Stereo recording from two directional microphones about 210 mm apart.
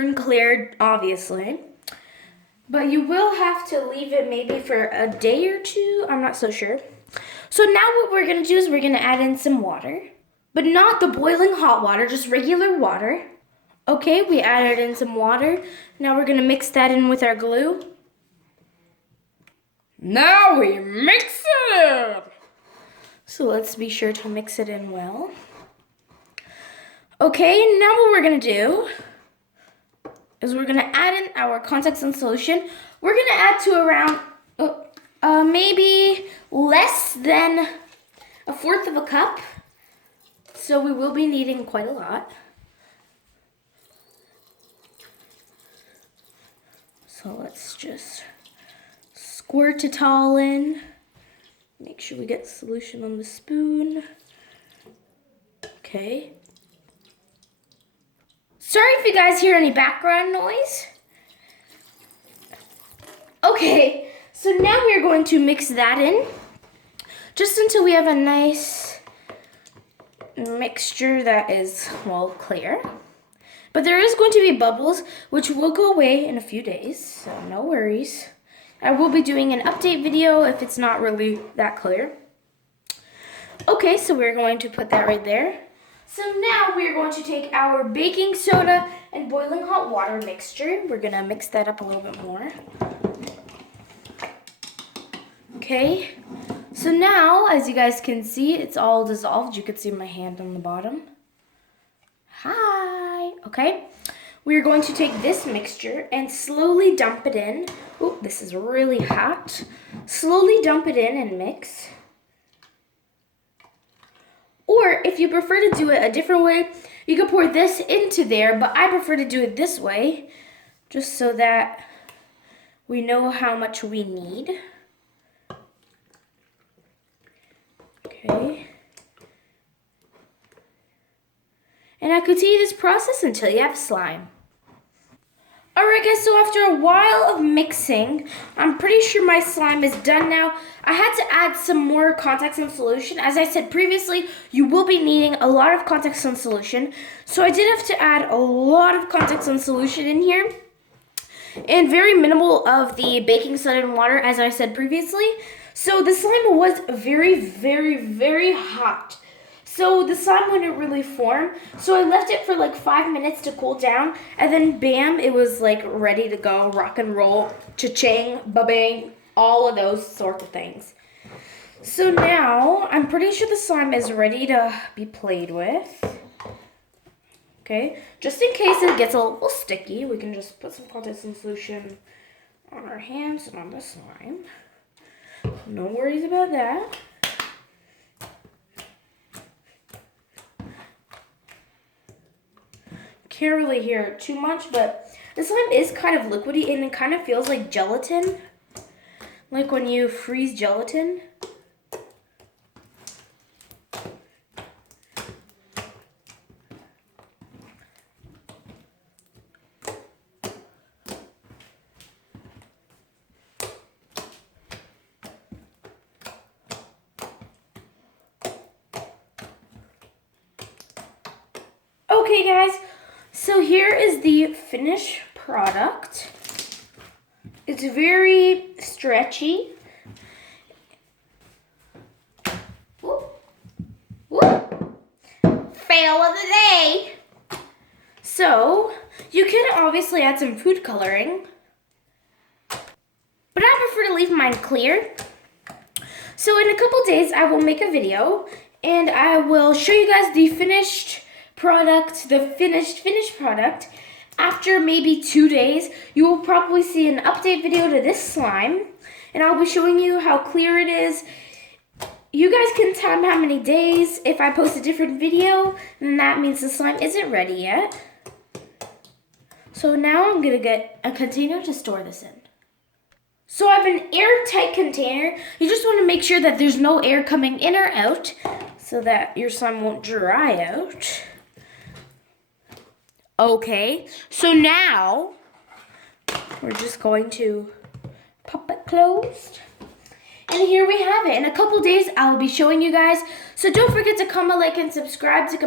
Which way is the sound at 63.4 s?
50° left (ahead or behind).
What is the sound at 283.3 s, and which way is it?
A woman's voice, 45° left (ahead or behind).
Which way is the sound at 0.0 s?
50° left (ahead or behind).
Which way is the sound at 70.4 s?
45° left (ahead or behind).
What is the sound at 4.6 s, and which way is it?
A woman's voice, 45° left (ahead or behind).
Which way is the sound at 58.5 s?
50° left (ahead or behind).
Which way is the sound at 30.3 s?
50° left (ahead or behind).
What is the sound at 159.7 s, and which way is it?
A woman's voice, 45° left (ahead or behind).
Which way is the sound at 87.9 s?
50° left (ahead or behind).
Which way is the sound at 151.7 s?
50° left (ahead or behind).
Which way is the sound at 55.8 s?
50° left (ahead or behind).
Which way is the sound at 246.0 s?
50° left (ahead or behind).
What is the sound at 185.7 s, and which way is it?
A woman's voice, 45° left (ahead or behind).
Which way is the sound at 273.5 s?
50° left (ahead or behind).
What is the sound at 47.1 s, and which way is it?
A woman's voice, 50° left (ahead or behind).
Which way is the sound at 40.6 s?
50° left (ahead or behind).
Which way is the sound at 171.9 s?
40° left (ahead or behind).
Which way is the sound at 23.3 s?
45° left (ahead or behind).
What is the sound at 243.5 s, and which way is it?
A woman's voice, 50° left (ahead or behind).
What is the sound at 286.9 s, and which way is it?
A woman's voice, 50° left (ahead or behind).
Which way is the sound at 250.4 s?
45° left (ahead or behind).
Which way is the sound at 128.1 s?
50° left (ahead or behind).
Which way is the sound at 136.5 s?
50° left (ahead or behind).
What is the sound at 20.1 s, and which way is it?
A woman's voice, 50° left (ahead or behind).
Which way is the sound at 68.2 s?
45° left (ahead or behind).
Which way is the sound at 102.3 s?
45° left (ahead or behind).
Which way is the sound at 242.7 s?
5° left (ahead or behind).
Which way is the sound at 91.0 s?
50° left (ahead or behind).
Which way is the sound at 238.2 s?
45° left (ahead or behind).